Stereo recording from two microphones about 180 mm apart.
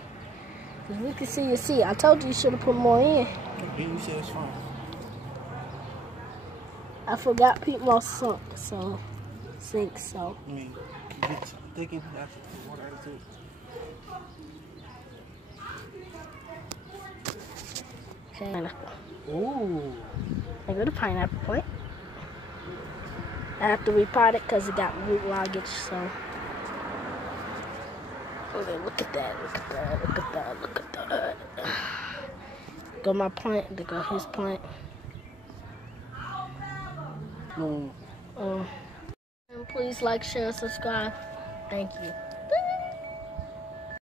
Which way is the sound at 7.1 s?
15° right (ahead or behind).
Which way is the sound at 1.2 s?
15° right (ahead or behind).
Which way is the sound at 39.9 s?
5° left (ahead or behind).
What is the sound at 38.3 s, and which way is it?
A woman's voice, centre (ahead or behind).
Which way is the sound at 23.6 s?
10° left (ahead or behind).